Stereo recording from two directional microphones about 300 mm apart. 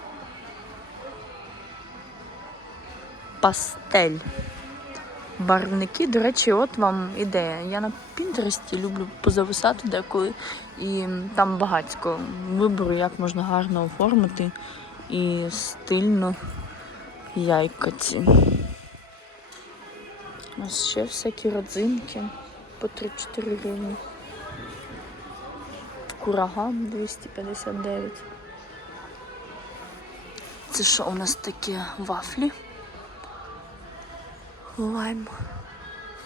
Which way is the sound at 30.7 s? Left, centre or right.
Centre.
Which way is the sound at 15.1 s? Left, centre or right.
Centre.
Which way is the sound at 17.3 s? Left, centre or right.
Centre.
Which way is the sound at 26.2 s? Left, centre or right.
Centre.